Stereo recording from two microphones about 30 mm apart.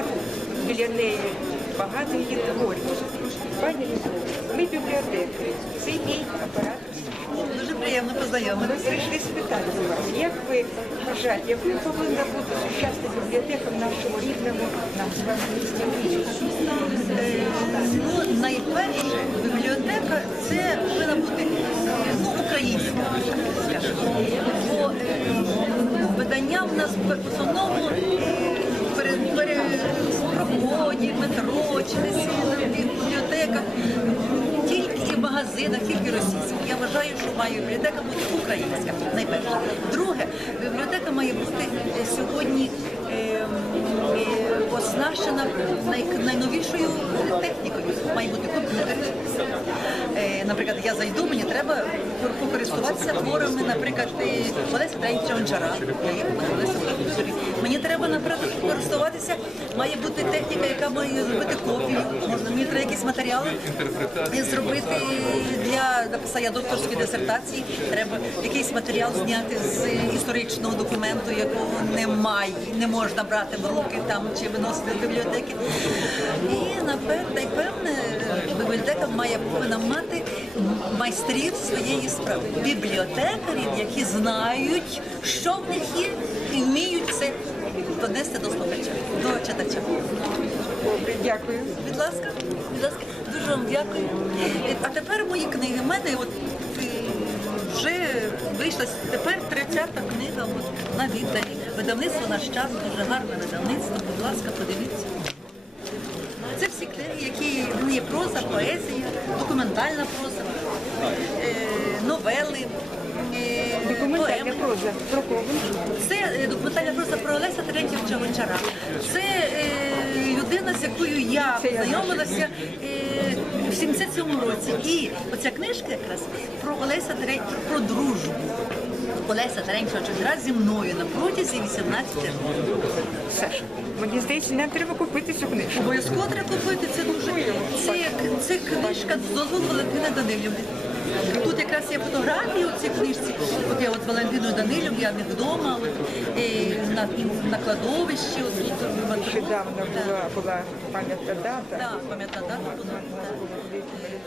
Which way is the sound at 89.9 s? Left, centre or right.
Centre.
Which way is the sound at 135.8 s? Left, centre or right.
Centre.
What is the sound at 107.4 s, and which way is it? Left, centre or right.
Speech, centre.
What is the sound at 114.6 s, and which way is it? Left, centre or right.
Speech, centre.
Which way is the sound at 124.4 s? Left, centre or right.
Centre.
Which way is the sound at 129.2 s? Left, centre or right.
Centre.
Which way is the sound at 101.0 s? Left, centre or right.
Centre.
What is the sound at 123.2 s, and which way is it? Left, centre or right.
Music, centre.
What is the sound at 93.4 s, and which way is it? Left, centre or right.
Speech, centre.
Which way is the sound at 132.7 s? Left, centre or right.
Centre.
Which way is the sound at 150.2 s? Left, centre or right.
Right.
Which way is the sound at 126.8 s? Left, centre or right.
Centre.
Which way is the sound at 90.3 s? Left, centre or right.
Centre.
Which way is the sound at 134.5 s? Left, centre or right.
Right.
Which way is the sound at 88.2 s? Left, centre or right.
Centre.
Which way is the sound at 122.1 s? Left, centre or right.
Centre.